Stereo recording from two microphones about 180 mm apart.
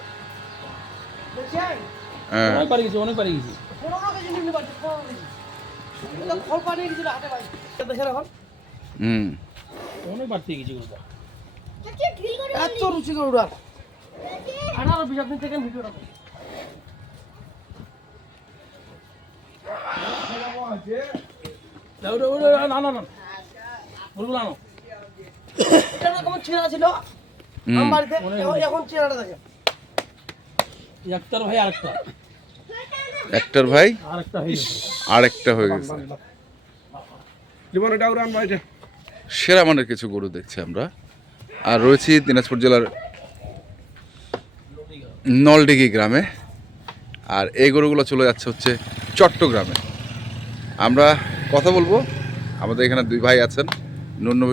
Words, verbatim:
হ্যাঁ অনেক পারি গেছি অনেক পারি গেছি হুম অনেক বাড়তে গেছি গরুটা এত রুচি গরুটা আঠারো বিশ আপনি দেখেন ভিডিওটা না না না বলবো না এটা কেমন ছেঁড়া ছিল আমার বাড়িতে এখন ছেঁড়াটা থাকে একটার ভাই আরেকটা একটার ভাই আরেকটা হয়ে গেছে আরেকটা হয়ে গেছে জীবন এটা উড়ান ভাইটা সেরা মানের কিছু গরু দেখছি আমরা আর রয়েছি দিনাজপুর জেলার নলডিঘি গ্রামে আর এই গরুগুলো চলে যাচ্ছে হচ্ছে চট্টগ্রামে আমরা কথা বলবো আমাদের এখানে দুই ভাই আছেন নুন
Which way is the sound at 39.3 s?
Centre (ahead or behind).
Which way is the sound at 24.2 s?
20° right (ahead or behind).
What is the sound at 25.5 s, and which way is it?
A woman's voice, 50° right (ahead or behind).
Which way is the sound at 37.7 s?
70° left (ahead or behind).